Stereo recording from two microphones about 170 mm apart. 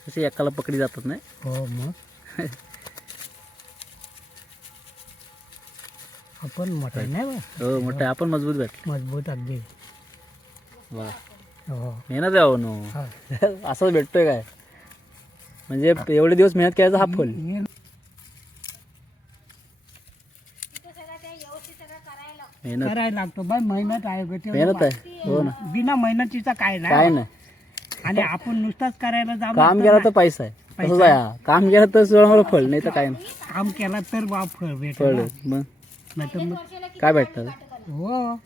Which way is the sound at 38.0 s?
25° left (ahead or behind).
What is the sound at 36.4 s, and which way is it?
Speech, 35° left (ahead or behind).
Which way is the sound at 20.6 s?
55° left (ahead or behind).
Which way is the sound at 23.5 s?
20° left (ahead or behind).